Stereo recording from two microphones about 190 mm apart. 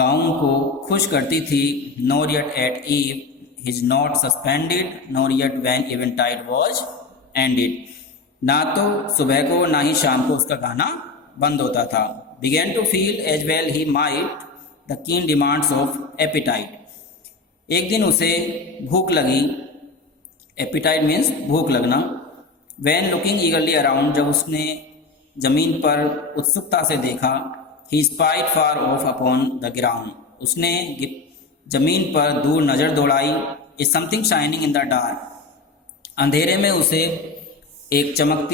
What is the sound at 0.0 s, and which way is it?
Mantra, 60° left (ahead or behind).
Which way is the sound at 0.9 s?
55° left (ahead or behind).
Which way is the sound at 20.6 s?
55° left (ahead or behind).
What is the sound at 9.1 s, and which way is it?
A man's voice, 55° left (ahead or behind).